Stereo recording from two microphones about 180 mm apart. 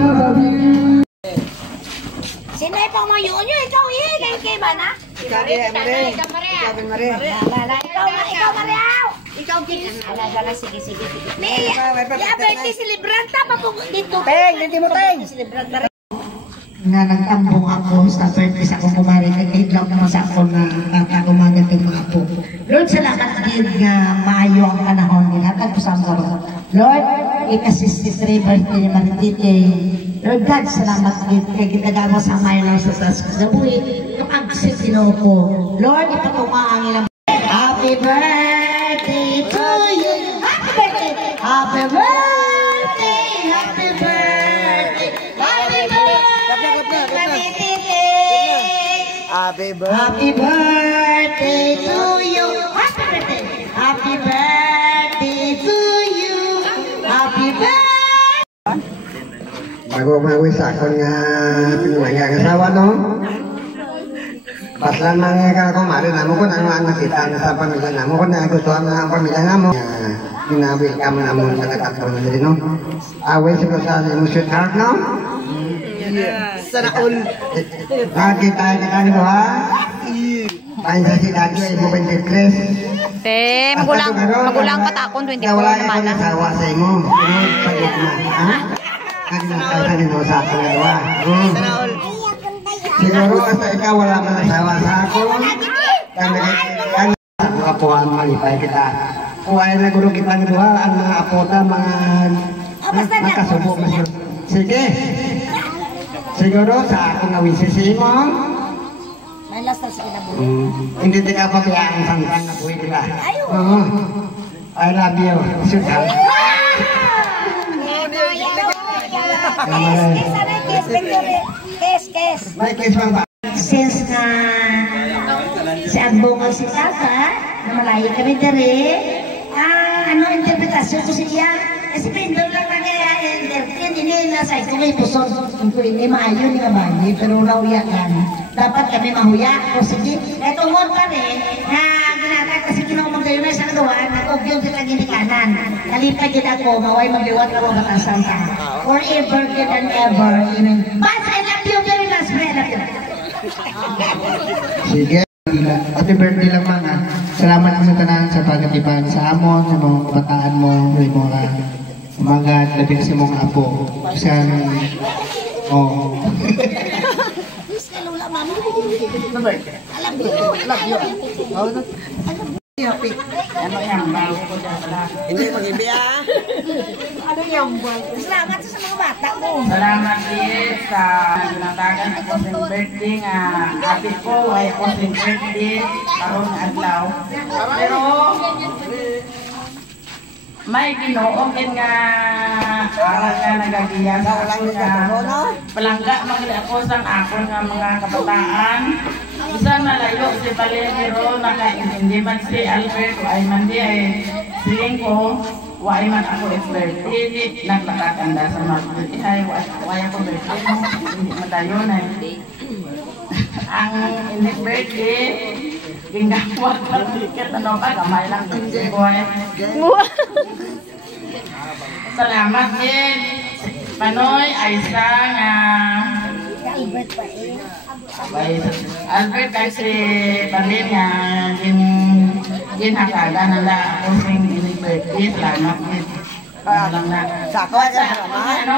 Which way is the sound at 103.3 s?
65° left (ahead or behind).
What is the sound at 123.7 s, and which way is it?
A man's voice, 55° left (ahead or behind).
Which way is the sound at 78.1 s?
5° left (ahead or behind).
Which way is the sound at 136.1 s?
55° left (ahead or behind).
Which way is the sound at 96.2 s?
15° left (ahead or behind).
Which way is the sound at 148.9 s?
55° left (ahead or behind).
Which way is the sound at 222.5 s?
60° left (ahead or behind).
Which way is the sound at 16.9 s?
50° left (ahead or behind).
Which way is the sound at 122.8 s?
70° left (ahead or behind).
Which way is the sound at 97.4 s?
65° left (ahead or behind).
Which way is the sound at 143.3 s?
50° left (ahead or behind).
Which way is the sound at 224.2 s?
65° left (ahead or behind).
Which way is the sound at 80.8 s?
5° left (ahead or behind).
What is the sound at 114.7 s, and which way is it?
A man's voice, 65° left (ahead or behind).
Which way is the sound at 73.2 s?
5° left (ahead or behind).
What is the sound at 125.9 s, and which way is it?
A man's voice, 45° left (ahead or behind).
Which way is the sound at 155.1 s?
65° left (ahead or behind).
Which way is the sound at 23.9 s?
45° left (ahead or behind).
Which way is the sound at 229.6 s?
65° left (ahead or behind).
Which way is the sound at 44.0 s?
60° right (ahead or behind).